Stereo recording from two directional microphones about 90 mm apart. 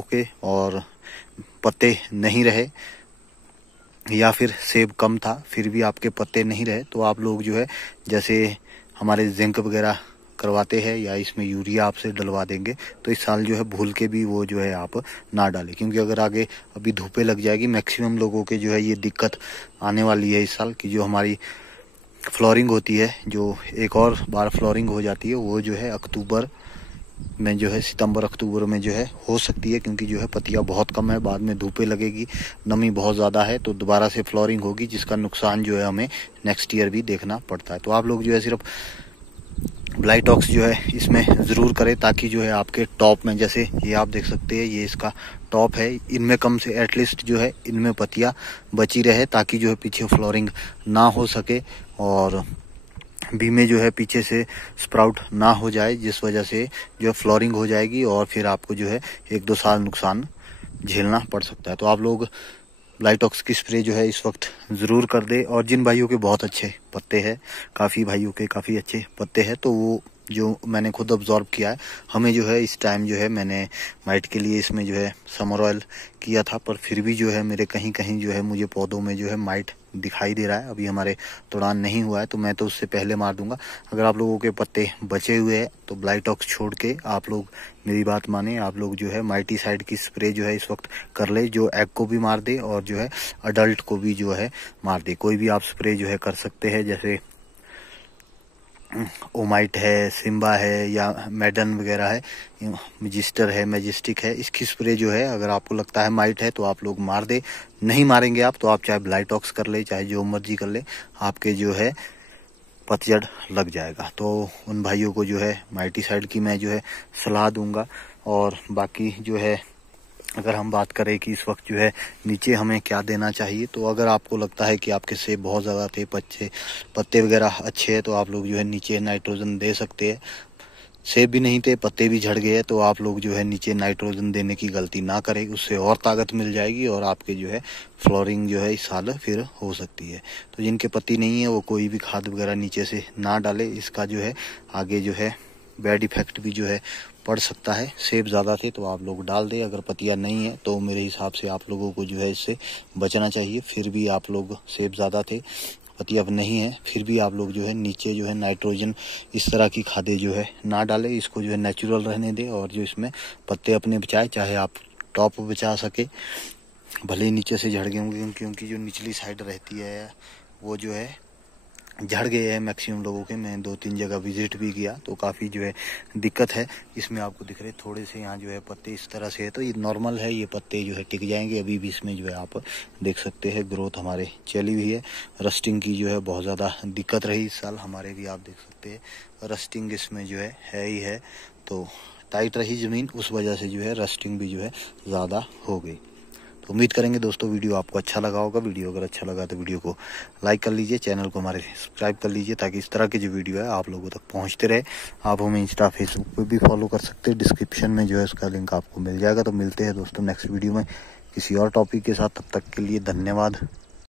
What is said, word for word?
के और पत्ते नहीं रहे या फिर सेब कम था फिर भी आपके पत्ते नहीं रहे, तो आप लोग जो है जैसे हमारे जिंक वगैरह करवाते हैं या इसमें यूरिया आपसे डलवा देंगे, तो इस साल जो है भूल के भी वो जो है आप ना डालें, क्योंकि अगर आगे अभी धूपे लग जाएगी, मैक्सिमम लोगों के जो है ये दिक्कत आने वाली है इस साल की। जो हमारी फ्लोरिंग होती है, जो एक और बार फ्लोरिंग हो जाती है, वो जो है अक्टूबर में जो है सितंबर अक्टूबर में जो है हो सकती है, क्योंकि जो है पत्तियां बहुत कम है, बाद में धूपे लगेगी, नमी बहुत ज़्यादा है, तो दोबारा से फ्लोरिंग होगी, जिसका नुकसान जो है हमें नेक्स्ट ईयर भी देखना पड़ता है। तो आप लोग जो है सिर्फ ब्लाइटॉक्स जो है इसमें ज़रूर करें, ताकि जो है आपके टॉप में, जैसे ये आप देख सकते हैं, ये इसका टॉप है, इनमें कम से एटलीस्ट जो है इनमें पत्तियां बची रहे, ताकि जो है पीछे फ्लोरिंग ना हो सके और बीमे जो है पीछे से स्प्राउट ना हो जाए, जिस वजह से जो है फ्लोरिंग हो जाएगी और फिर आपको जो है एक दो साल नुकसान झेलना पड़ सकता है। तो आप लोग ब्लाइटॉक्स की स्प्रे जो है इस वक्त ज़रूर कर दे। और जिन भाइयों के बहुत अच्छे पत्ते हैं, काफ़ी भाइयों के काफ़ी अच्छे पत्ते हैं, तो वो जो मैंने खुद ऑब्जॉर्व किया है, हमें जो है इस टाइम जो है मैंने माइट के लिए इसमें जो है समर ऑयल किया था, पर फिर भी जो है मेरे कहीं कहीं जो है मुझे पौधों में जो है माइट दिखाई दे रहा है। अभी हमारे तोड़ान नहीं हुआ है, तो मैं तो उससे पहले मार दूंगा। अगर आप लोगों के पत्ते बचे हुए हैं तो ब्लाइटॉक्स छोड़ के आप लोग मेरी बात माने, आप लोग जो है माइटीसाइड की स्प्रे जो है इस वक्त कर ले, जो एग को भी मार दे और जो है अडल्ट को भी जो है मार दे। कोई भी आप स्प्रे जो है कर सकते हैं, जैसे ओमाइट है, सिम्बा है या मैडन वगैरह है, मैजिस्टर है, मैजेस्टिक है, इसकी स्प्रे जो है अगर आपको लगता है माइट है तो आप लोग मार दे। नहीं मारेंगे आप तो आप चाहे ब्लाइटॉक्स कर ले, चाहे जो मर्जी कर ले, आपके जो है पतझड़ लग जाएगा। तो उन भाइयों को जो है माइटीसाइड की मैं जो है सलाह दूंगा। और बाकी जो है अगर हम बात करें कि इस वक्त जो है नीचे हमें क्या देना चाहिए, तो अगर आपको लगता है कि आपके सेब बहुत ज़्यादा थे, पत्ते पत्ते वगैरह अच्छे हैं, तो आप लोग जो है नीचे नाइट्रोजन दे सकते हैं। सेब भी नहीं थे, पत्ते भी झड़ गए, तो आप लोग जो है नीचे नाइट्रोजन देने की गलती ना करें, उससे और ताकत मिल जाएगी और आपके जो है फ्लोरिंग जो है इस साल फिर हो सकती है। तो जिनके पत्ती नहीं है वो कोई भी खाद वगैरह नीचे से ना डाले, इसका जो है आगे जो है बैड इफेक्ट भी जो है पड़ सकता है। सेब ज़्यादा थे तो आप लोग डाल दें, अगर पत्तियां नहीं है तो मेरे हिसाब से आप लोगों को जो है इससे बचना चाहिए। फिर भी आप लोग, सेब ज़्यादा थे, पत्तियां अब नहीं है, फिर भी आप लोग जो है नीचे जो है नाइट्रोजन इस तरह की खादें जो है ना डालें, इसको जो है नेचुरल रहने दें और जो इसमें पत्ते अपने बचाए, चाहे आप टॉप बचा सके, भले ही नीचे से झड़ गए होंगे, क्योंकि जो निचली साइड रहती है वो जो है झड़ गए हैं मैक्सिमम लोगों के। मैं दो तीन जगह विजिट भी किया तो काफ़ी जो है दिक्कत है। इसमें आपको दिख रहे थोड़े से यहाँ जो है पत्ते इस तरह से है, तो ये नॉर्मल है, ये पत्ते जो है टिक जाएंगे। अभी भी इसमें जो है आप देख सकते हैं ग्रोथ हमारे चली हुई है। रस्टिंग की जो है बहुत ज़्यादा दिक्कत रही इस साल हमारे भी, आप देख सकते हैं रस्टिंग इसमें जो है है ही है, तो टाइट रही ज़मीन, उस वजह से जो है रस्टिंग भी जो है ज़्यादा हो गई। तो उम्मीद करेंगे दोस्तों वीडियो आपको अच्छा लगा होगा। वीडियो अगर अच्छा लगा तो वीडियो को लाइक कर लीजिए, चैनल को हमारे सब्सक्राइब कर लीजिए, ताकि इस तरह के जो वीडियो है आप लोगों तक पहुंचते रहे। आप हमें इंस्टा फेसबुक पे भी फॉलो कर सकते हैं, डिस्क्रिप्शन में जो है उसका लिंक आपको मिल जाएगा। तो मिलते हैं दोस्तों नेक्स्ट वीडियो में किसी और टॉपिक के साथ, तब तक के लिए धन्यवाद।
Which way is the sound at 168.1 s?
30° right (ahead or behind).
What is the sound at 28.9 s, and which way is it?
Speech, 10° left (ahead or behind).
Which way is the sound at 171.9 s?
50° right (ahead or behind).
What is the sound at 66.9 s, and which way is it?
Speech, 30° right (ahead or behind).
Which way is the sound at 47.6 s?
45° right (ahead or behind).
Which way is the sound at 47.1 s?
50° right (ahead or behind).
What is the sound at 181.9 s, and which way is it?
Speech, 90° right.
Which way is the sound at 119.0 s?
Centre (ahead or behind).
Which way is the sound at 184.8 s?
85° right.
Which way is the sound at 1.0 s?
25° right (ahead or behind).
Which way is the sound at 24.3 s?
55° right (ahead or behind).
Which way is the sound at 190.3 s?
20° right (ahead or behind).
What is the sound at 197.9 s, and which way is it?
Speech, 35° right (ahead or behind).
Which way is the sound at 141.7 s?
50° right (ahead or behind).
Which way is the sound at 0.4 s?
45° right (ahead or behind).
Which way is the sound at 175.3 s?
35° right (ahead or behind).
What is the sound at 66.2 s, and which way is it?
Speech, 45° right (ahead or behind).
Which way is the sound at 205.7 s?
25° left (ahead or behind).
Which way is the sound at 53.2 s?
30° right (ahead or behind).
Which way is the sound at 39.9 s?
40° right (ahead or behind).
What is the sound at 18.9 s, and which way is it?
Speech, 45° right (ahead or behind).